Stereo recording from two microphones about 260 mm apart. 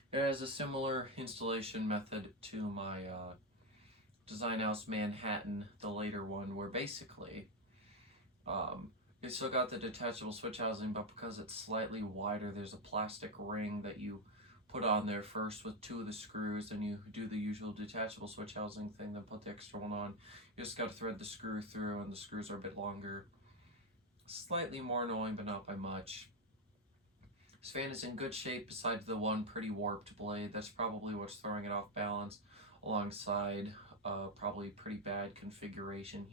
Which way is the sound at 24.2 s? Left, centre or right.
Right.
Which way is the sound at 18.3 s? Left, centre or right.
Right.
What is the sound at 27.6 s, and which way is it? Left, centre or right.
Speech, right.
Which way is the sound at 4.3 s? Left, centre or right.
Right.